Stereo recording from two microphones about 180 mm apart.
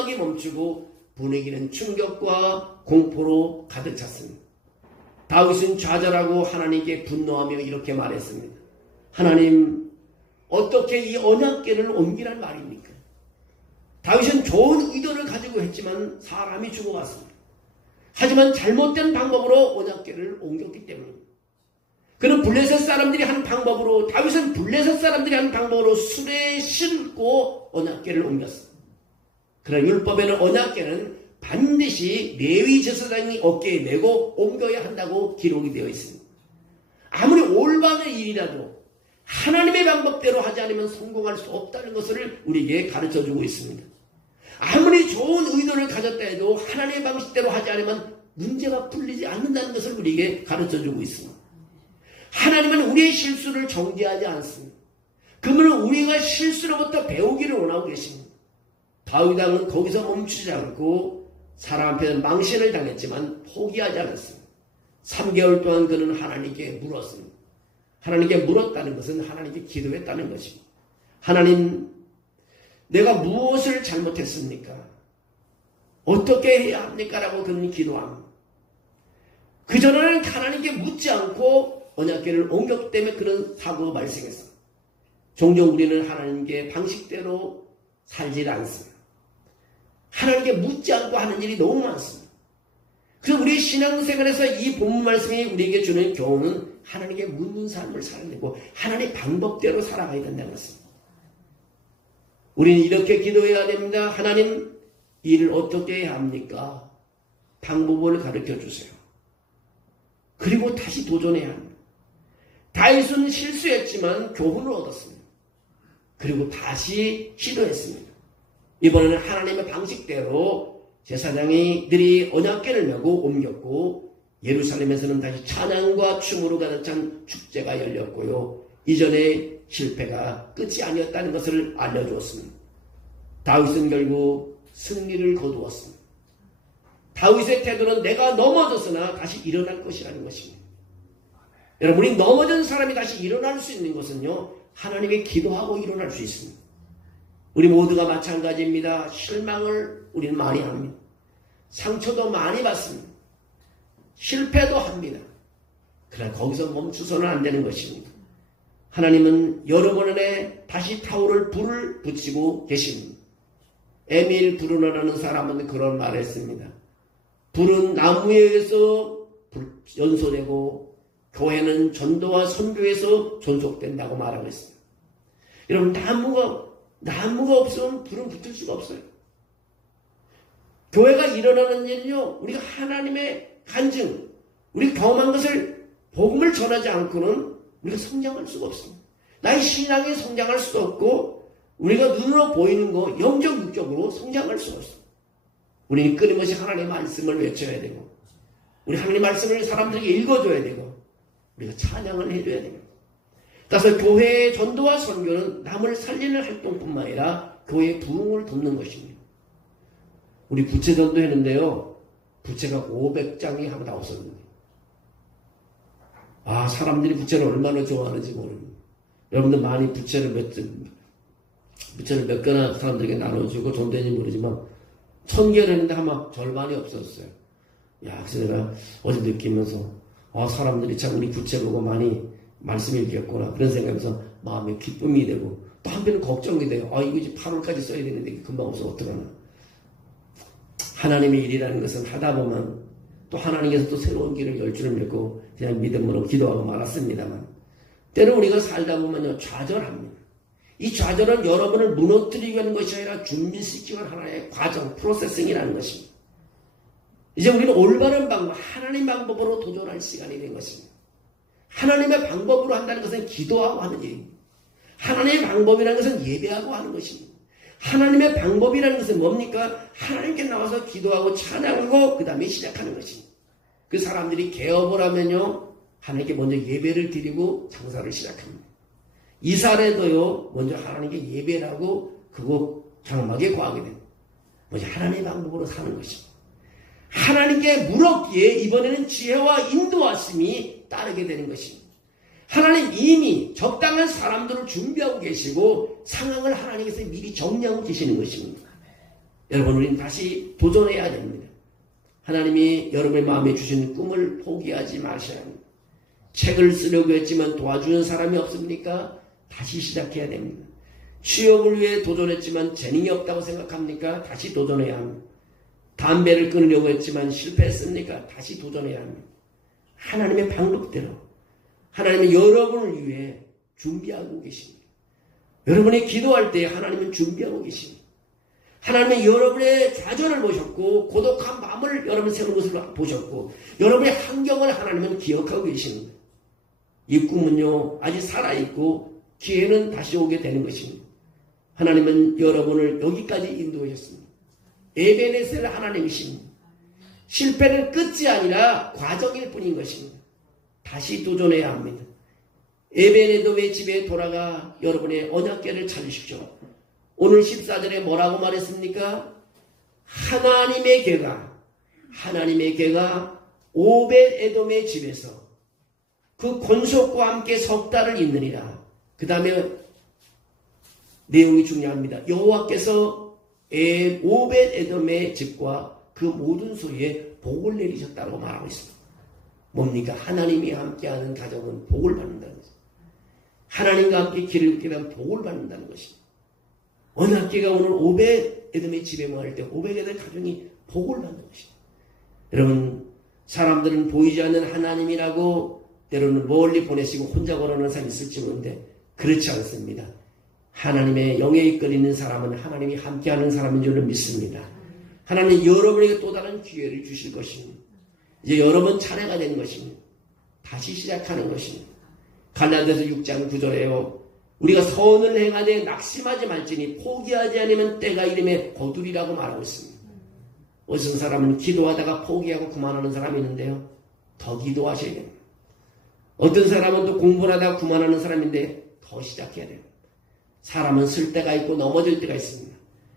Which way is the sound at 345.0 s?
50° right (ahead or behind).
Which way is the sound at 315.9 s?
50° right (ahead or behind).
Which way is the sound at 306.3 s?
50° right (ahead or behind).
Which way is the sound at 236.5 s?
55° right (ahead or behind).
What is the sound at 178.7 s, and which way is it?
A man's voice, 50° right (ahead or behind).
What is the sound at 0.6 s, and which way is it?
A man's voice, 50° right (ahead or behind).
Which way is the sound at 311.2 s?
50° right (ahead or behind).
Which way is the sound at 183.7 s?
50° right (ahead or behind).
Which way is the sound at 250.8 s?
50° right (ahead or behind).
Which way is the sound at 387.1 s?
50° right (ahead or behind).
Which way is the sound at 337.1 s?
50° right (ahead or behind).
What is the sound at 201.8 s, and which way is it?
A man's voice, 50° right (ahead or behind).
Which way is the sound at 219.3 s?
50° right (ahead or behind).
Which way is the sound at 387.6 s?
50° right (ahead or behind).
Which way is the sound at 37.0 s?
50° right (ahead or behind).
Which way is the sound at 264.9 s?
50° right (ahead or behind).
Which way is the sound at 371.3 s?
50° right (ahead or behind).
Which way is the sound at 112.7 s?
50° right (ahead or behind).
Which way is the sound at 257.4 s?
50° right (ahead or behind).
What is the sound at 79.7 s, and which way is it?
Speech, 50° right (ahead or behind).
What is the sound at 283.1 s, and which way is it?
A man's voice, 50° right (ahead or behind).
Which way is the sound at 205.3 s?
50° right (ahead or behind).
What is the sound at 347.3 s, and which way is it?
A man's voice, 50° right (ahead or behind).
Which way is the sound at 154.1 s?
50° right (ahead or behind).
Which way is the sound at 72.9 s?
50° right (ahead or behind).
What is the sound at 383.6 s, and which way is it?
Speech, 50° right (ahead or behind).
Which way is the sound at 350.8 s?
50° right (ahead or behind).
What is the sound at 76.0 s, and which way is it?
Speech, 50° right (ahead or behind).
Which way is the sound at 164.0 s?
50° right (ahead or behind).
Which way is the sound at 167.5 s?
50° right (ahead or behind).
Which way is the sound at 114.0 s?
50° right (ahead or behind).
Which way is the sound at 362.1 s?
50° right (ahead or behind).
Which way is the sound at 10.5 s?
50° right (ahead or behind).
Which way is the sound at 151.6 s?
50° right (ahead or behind).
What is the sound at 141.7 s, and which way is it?
A man's voice, 50° right (ahead or behind).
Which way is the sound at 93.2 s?
50° right (ahead or behind).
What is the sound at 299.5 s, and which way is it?
A man's voice, 50° right (ahead or behind).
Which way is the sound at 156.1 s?
50° right (ahead or behind).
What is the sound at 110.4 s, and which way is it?
A man's voice, 50° right (ahead or behind).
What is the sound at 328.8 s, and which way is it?
A man's voice, 50° right (ahead or behind).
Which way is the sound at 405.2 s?
50° right (ahead or behind).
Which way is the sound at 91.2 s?
50° right (ahead or behind).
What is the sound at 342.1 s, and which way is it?
A man's voice, 50° right (ahead or behind).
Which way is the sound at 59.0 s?
50° right (ahead or behind).